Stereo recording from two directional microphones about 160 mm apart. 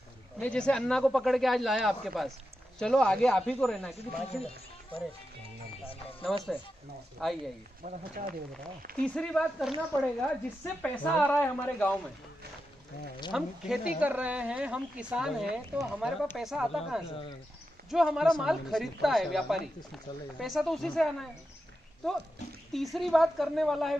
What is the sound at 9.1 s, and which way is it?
A man's voice, 5° left (ahead or behind).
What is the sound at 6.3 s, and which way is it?
A man's voice, centre (ahead or behind).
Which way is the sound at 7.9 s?
60° right (ahead or behind).